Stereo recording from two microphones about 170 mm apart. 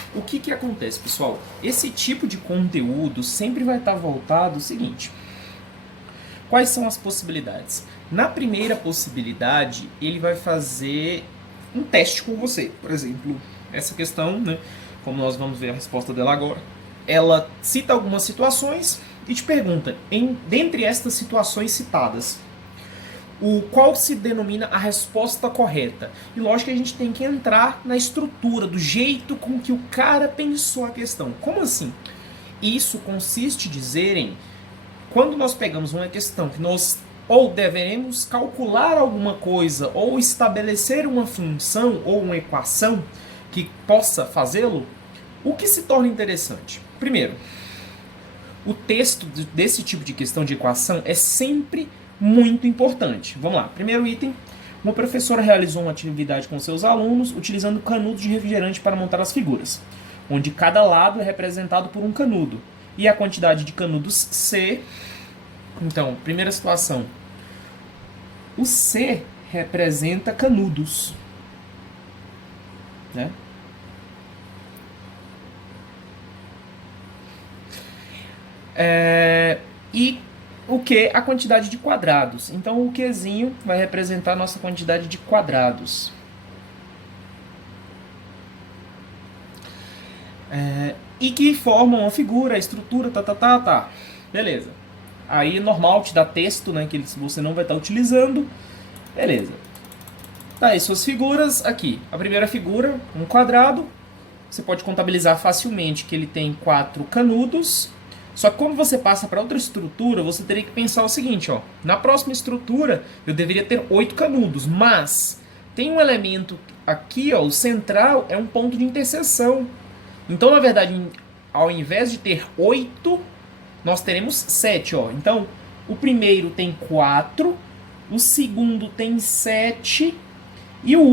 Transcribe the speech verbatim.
O que que acontece, pessoal? Esse tipo de conteúdo sempre vai estar voltado ao seguinte. Quais são as possibilidades? Na primeira possibilidade, ele vai fazer um teste com você. Por exemplo, essa questão, né, como nós vamos ver a resposta dela agora, ela cita algumas situações e te pergunta, em, dentre estas situações citadas, o qual se denomina a resposta correta. E lógico que a gente tem que entrar na estrutura, do jeito com que o cara pensou a questão. Como assim? Isso consiste em dizer em, quando nós pegamos uma questão que nós ou deveremos calcular alguma coisa, ou estabelecer uma função ou uma equação que possa fazê-lo, o que se torna interessante? Primeiro, o texto desse tipo de questão de equação é sempre muito importante. Vamos lá. Primeiro item. Uma professora realizou uma atividade com seus alunos utilizando canudos de refrigerante para montar as figuras, onde cada lado é representado por um canudo. E a quantidade de canudos C. Então, primeira situação. O C representa canudos. Né? É, e o Q, a quantidade de quadrados. Então o Qzinho vai representar a nossa quantidade de quadrados. É, e que formam a figura, a estrutura, tá, tá, tá, tá. Beleza. Aí normal te dá texto, né, que você não vai estar utilizando. Beleza. Tá aí suas figuras aqui. A primeira figura, um quadrado. Você pode contabilizar facilmente que ele tem quatro canudos. Só que quando você passa para outra estrutura, você teria que pensar o seguinte, ó. Na próxima estrutura, eu deveria ter oito canudos, mas tem um elemento aqui, ó, o central é um ponto de interseção. Então, na verdade, ao invés de ter oito, nós teremos sete, ó. Então, o primeiro tem quatro, o segundo tem sete e o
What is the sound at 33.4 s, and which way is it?
Speech, 80° right.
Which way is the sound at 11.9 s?
75° right (ahead or behind).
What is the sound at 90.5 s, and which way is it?
Speech, 70° right (ahead or behind).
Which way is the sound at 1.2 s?
75° right (ahead or behind).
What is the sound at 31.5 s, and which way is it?
Speech, 75° right (ahead or behind).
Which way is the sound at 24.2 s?
80° right.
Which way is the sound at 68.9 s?
50° right (ahead or behind).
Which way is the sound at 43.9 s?
80° right.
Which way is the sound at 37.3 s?
80° right.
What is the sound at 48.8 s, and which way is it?
Speech, 75° right (ahead or behind).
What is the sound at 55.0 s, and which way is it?
Speech, 60° right (ahead or behind).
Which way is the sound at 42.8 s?
80° right.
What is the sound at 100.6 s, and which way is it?
Speech, 60° right (ahead or behind).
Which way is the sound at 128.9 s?
55° right (ahead or behind).